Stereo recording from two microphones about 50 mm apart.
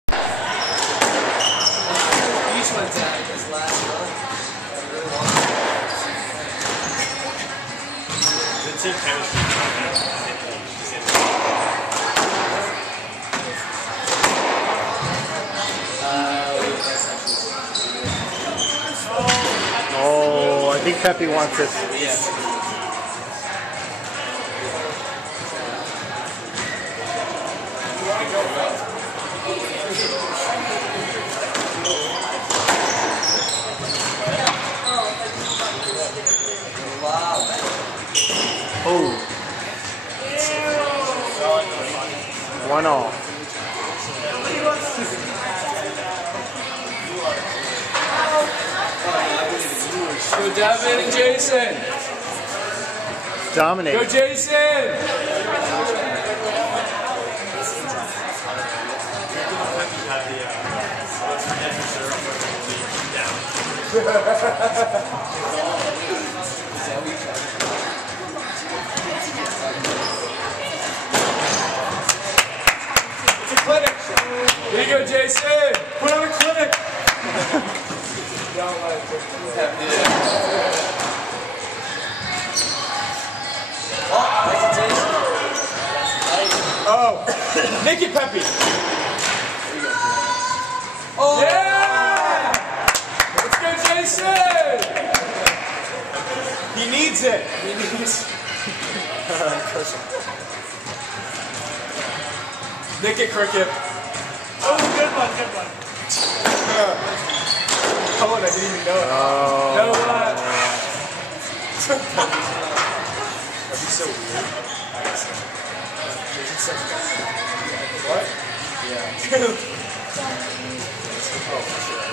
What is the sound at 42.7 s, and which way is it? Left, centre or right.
Speech, centre.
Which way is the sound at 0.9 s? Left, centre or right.
Centre.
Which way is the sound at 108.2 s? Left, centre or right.
Right.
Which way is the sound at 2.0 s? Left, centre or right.
Centre.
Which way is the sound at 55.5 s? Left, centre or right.
Centre.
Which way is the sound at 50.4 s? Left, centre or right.
Centre.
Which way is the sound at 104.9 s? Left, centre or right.
Centre.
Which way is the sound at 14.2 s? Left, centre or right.
Centre.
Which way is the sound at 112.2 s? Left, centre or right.
Centre.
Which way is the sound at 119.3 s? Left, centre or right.
Right.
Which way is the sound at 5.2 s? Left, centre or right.
Centre.